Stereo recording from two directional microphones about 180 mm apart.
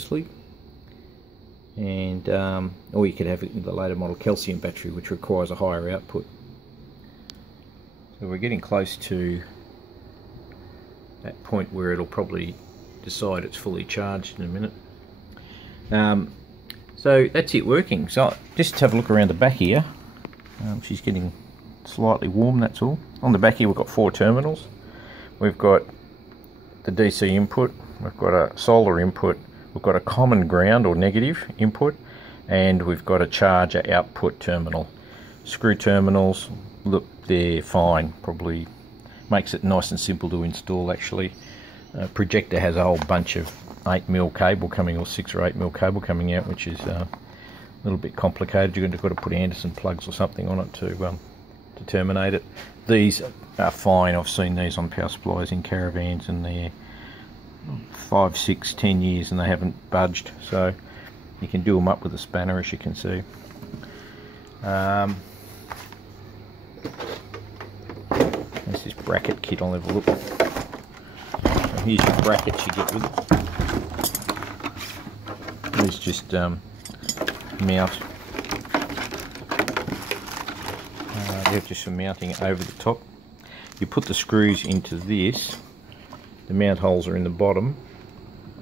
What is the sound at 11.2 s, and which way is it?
Speech, 5° right (ahead or behind).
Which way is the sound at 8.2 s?
10° right (ahead or behind).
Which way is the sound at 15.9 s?
20° right (ahead or behind).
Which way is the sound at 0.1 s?
15° right (ahead or behind).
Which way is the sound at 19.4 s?
30° right (ahead or behind).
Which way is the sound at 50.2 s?
10° right (ahead or behind).